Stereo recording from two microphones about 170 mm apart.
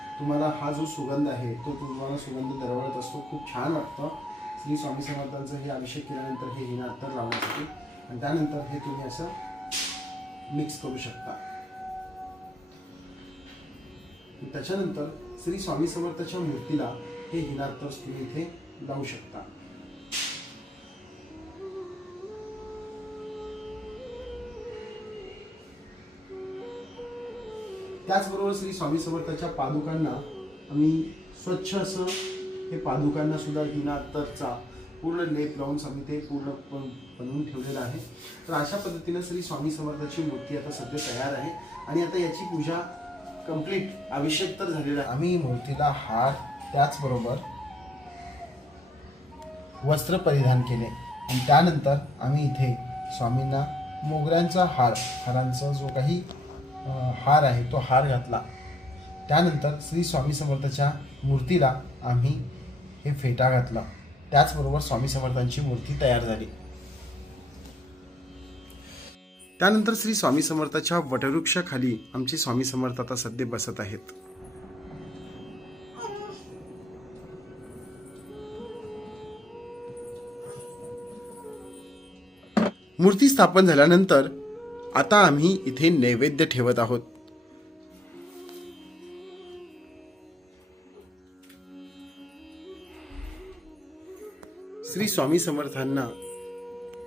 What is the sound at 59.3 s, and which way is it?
Speech, 35° left (ahead or behind).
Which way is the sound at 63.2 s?
35° left (ahead or behind).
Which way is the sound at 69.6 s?
15° left (ahead or behind).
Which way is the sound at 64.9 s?
35° left (ahead or behind).